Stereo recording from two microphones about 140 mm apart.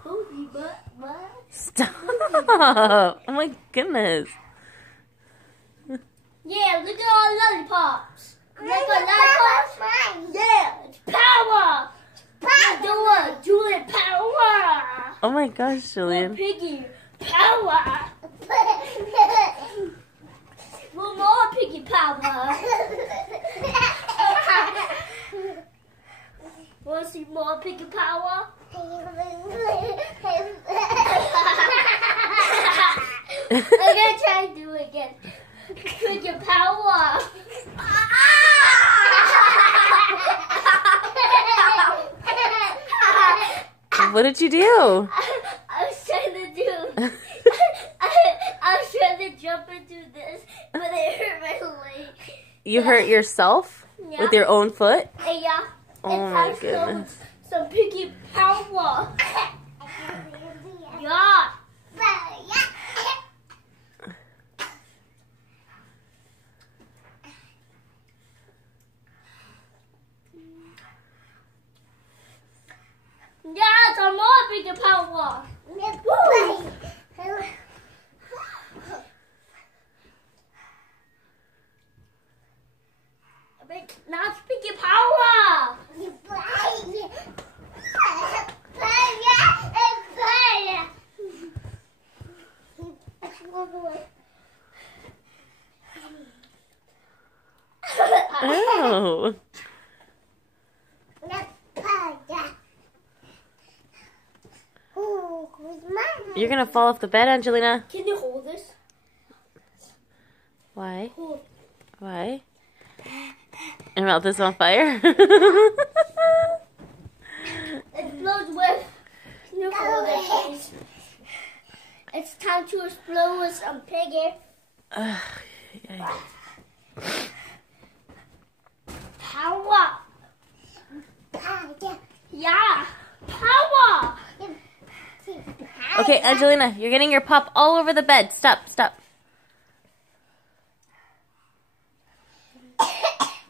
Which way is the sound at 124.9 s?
5° left (ahead or behind).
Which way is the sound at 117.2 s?
15° left (ahead or behind).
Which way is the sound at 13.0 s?
25° right (ahead or behind).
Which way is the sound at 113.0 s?
45° right (ahead or behind).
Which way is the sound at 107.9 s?
35° right (ahead or behind).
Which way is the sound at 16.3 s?
25° right (ahead or behind).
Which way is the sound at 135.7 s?
15° left (ahead or behind).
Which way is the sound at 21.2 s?
30° right (ahead or behind).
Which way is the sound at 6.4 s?
30° right (ahead or behind).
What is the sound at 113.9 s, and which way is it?
A woman's voice, centre (ahead or behind).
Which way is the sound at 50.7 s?
15° left (ahead or behind).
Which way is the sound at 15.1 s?
15° left (ahead or behind).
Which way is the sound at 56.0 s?
15° left (ahead or behind).